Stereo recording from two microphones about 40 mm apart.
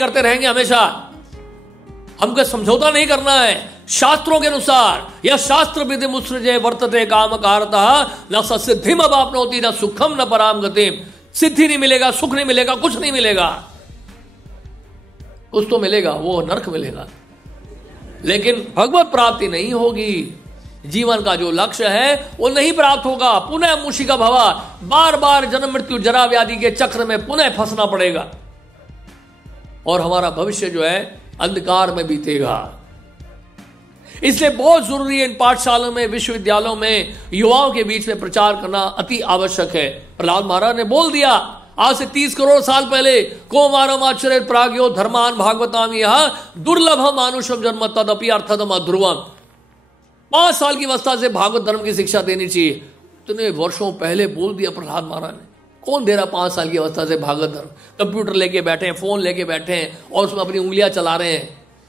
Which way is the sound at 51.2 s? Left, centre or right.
Right.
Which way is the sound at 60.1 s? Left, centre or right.
Centre.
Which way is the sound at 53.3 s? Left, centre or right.
Right.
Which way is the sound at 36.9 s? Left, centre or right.
Right.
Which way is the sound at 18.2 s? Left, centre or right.
Right.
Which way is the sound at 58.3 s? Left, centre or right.
Centre.